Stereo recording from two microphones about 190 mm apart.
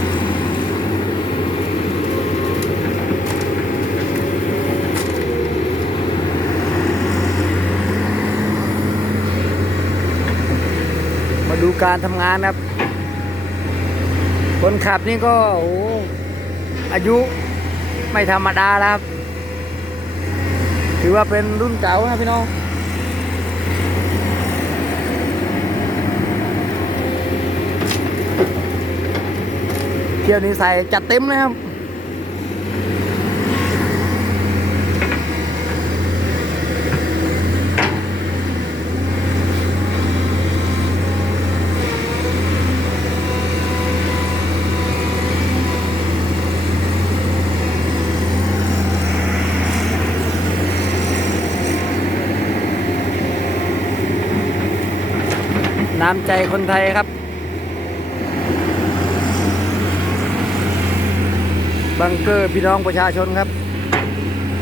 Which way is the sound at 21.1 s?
10° right (ahead or behind).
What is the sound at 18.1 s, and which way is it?
Speech, 10° right (ahead or behind).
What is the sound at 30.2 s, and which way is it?
Speech, 15° right (ahead or behind).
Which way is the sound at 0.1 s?
25° left (ahead or behind).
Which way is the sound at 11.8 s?
15° right (ahead or behind).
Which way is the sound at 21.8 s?
25° right (ahead or behind).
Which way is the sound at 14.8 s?
10° right (ahead or behind).